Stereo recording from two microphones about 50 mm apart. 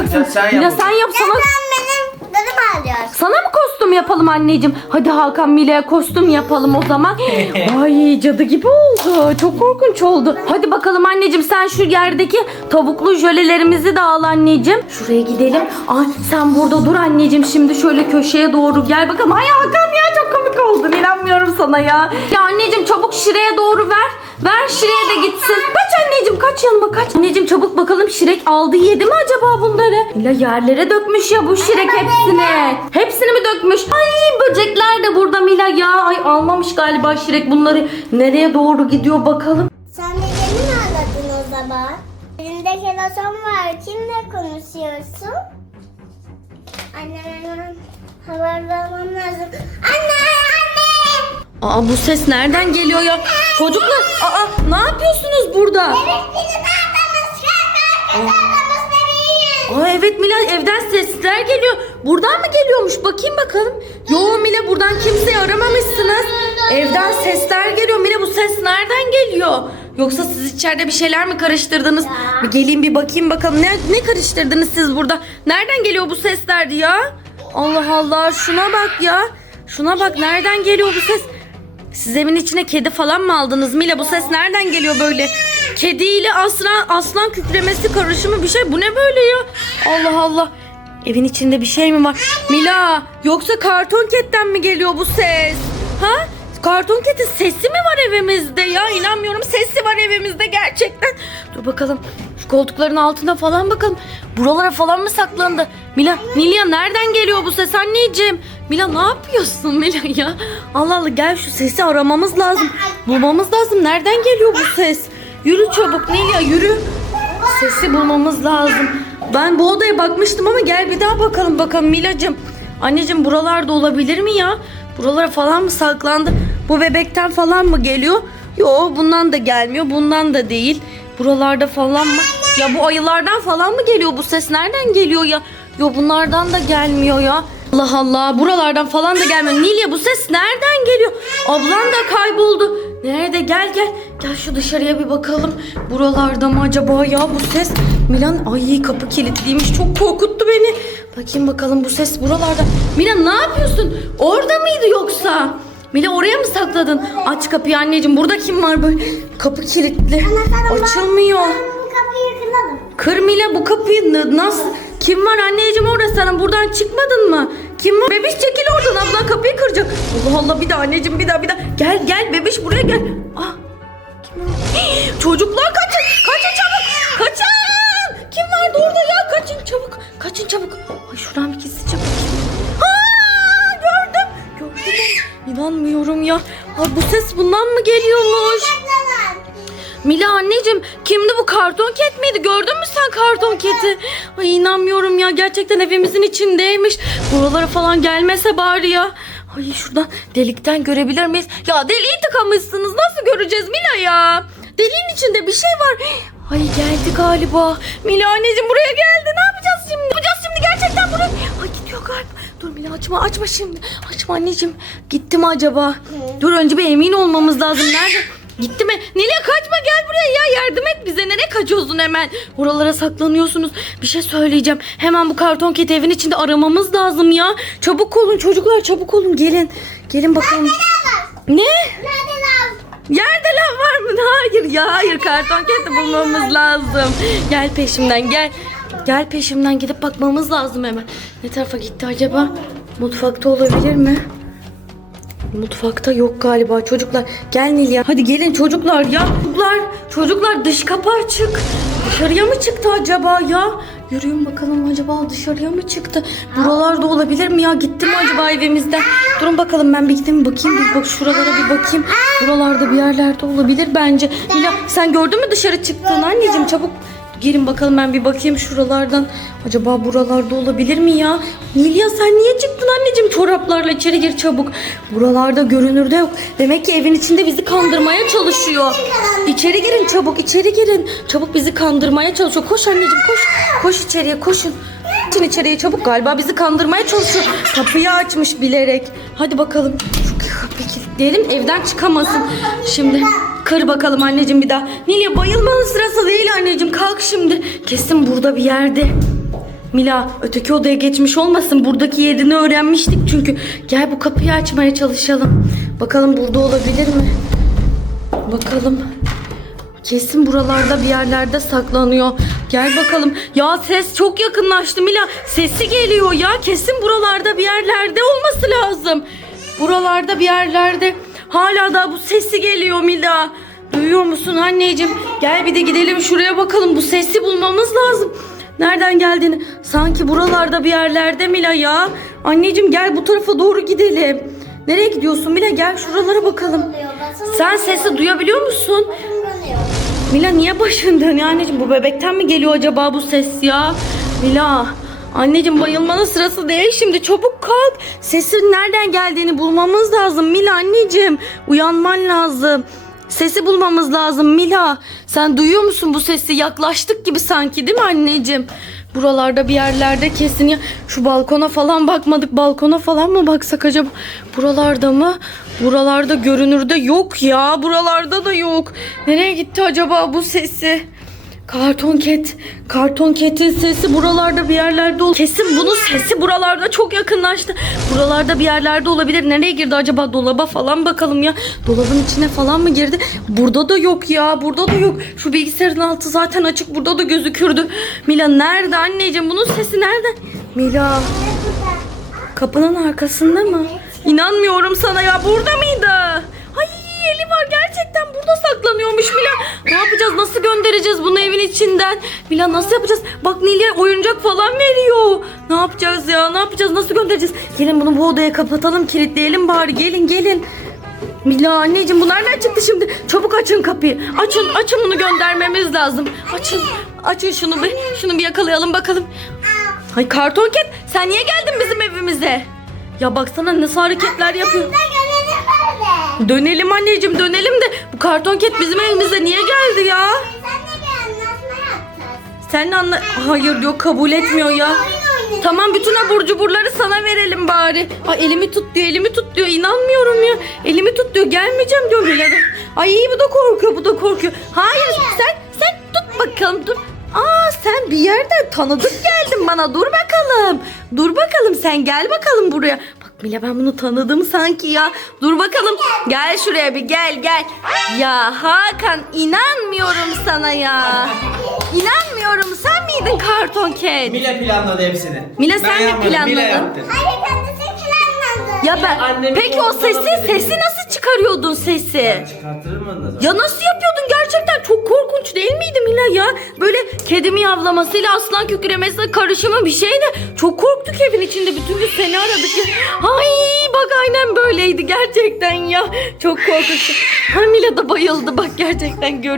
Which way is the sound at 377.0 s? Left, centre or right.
Right.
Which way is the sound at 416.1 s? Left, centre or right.
Centre.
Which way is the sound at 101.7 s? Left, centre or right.
Right.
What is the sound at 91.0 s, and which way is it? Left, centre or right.
A woman's voice, right.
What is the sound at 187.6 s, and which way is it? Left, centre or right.
Speech, centre.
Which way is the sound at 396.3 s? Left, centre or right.
Right.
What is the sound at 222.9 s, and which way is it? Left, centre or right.
Speech, right.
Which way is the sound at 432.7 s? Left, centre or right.
Right.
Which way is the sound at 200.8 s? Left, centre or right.
Right.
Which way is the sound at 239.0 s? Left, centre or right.
Right.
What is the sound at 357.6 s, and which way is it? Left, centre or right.
Speech, right.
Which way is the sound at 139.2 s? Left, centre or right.
Centre.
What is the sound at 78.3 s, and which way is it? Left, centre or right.
A woman's voice, right.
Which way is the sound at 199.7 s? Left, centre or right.
Right.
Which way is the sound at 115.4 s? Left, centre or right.
Right.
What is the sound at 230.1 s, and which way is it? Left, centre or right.
A child's voice, right.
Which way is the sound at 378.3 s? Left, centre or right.
Centre.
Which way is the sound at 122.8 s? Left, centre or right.
Right.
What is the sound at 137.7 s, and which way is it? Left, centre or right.
Speech, centre.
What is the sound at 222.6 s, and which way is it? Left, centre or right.
Speech, centre.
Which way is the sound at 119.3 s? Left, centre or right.
Right.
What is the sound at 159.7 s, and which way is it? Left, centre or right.
Music, right.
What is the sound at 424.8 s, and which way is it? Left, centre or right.
A woman's voice, right.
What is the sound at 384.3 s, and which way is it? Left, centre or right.
Speech, right.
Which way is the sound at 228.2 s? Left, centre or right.
Right.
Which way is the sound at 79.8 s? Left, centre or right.
Right.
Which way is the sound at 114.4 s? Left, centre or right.
Right.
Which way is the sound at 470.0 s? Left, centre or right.
Right.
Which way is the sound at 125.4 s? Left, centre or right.
Right.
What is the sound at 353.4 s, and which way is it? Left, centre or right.
A woman's voice, right.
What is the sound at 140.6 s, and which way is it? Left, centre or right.
A woman's voice, right.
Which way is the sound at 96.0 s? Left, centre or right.
Right.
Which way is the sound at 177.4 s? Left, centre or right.
Right.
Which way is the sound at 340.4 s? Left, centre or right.
Right.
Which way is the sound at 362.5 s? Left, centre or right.
Right.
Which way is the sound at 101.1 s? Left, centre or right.
Right.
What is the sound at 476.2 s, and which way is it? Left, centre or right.
Speech, right.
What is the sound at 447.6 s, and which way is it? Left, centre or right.
Speech, right.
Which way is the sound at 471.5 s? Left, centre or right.
Right.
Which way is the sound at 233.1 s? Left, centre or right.
Right.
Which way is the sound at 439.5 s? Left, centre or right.
Right.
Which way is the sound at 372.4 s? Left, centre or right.
Right.